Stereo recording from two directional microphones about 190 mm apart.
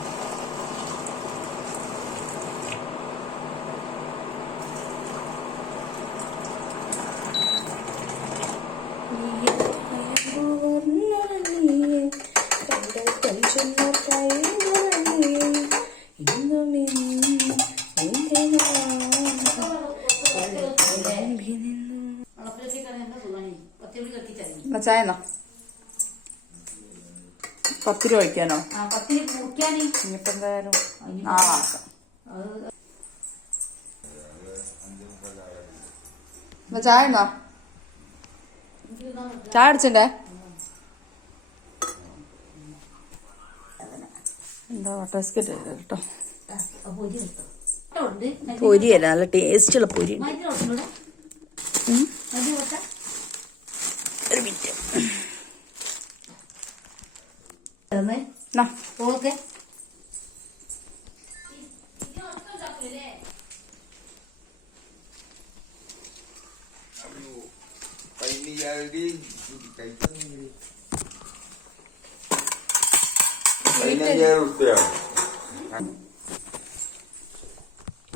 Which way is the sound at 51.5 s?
25° left (ahead or behind).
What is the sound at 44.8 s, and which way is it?
Speech, 15° right (ahead or behind).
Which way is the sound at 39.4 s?
5° right (ahead or behind).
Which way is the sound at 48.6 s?
Centre (ahead or behind).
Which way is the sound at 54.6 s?
5° right (ahead or behind).